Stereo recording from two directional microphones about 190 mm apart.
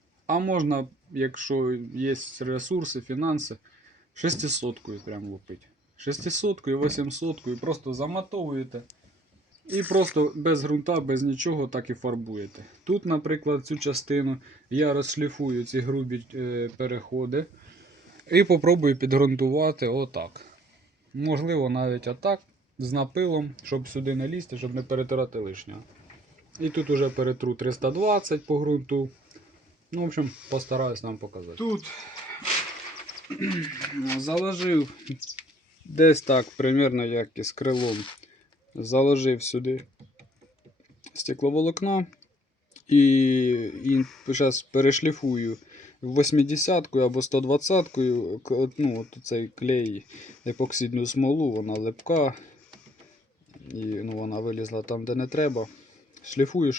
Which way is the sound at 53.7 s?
40° left (ahead or behind).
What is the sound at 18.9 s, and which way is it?
Speech, 50° right (ahead or behind).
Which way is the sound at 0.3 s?
45° right (ahead or behind).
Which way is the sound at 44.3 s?
40° left (ahead or behind).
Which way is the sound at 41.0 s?
40° left (ahead or behind).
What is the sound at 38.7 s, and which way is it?
Speech, 35° left (ahead or behind).